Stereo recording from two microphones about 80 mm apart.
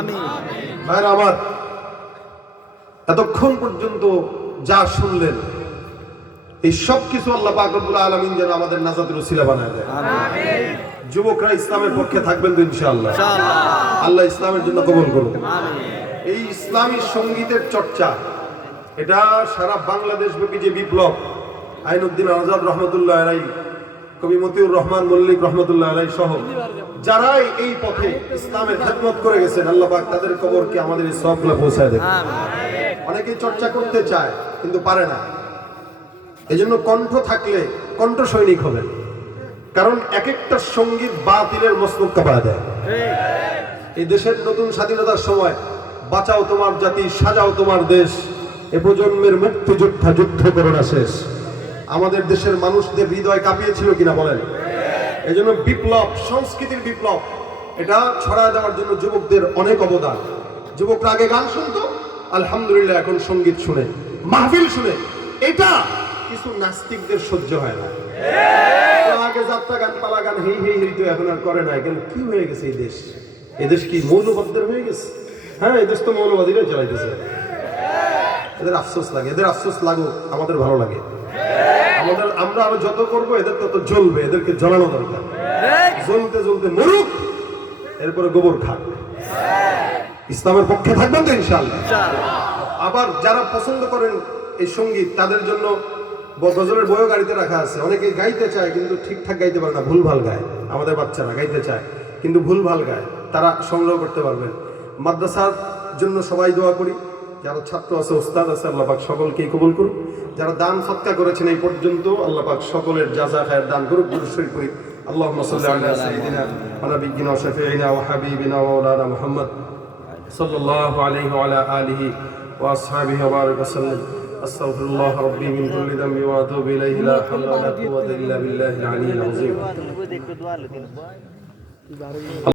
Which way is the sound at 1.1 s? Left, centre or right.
Right.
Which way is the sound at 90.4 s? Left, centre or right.
Right.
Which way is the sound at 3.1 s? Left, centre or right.
Right.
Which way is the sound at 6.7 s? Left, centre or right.
Right.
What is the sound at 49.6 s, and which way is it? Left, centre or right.
A man's voice, right.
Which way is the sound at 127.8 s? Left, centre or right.
Right.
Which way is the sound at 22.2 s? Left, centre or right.
Right.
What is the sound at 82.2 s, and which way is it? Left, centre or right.
A man's voice, right.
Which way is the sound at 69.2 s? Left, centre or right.
Right.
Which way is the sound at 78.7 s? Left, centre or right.
Right.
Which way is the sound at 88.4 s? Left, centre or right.
Right.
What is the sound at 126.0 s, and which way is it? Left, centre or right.
A man's voice, right.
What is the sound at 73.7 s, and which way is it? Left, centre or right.
A man's voice, right.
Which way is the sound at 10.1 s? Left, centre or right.
Centre.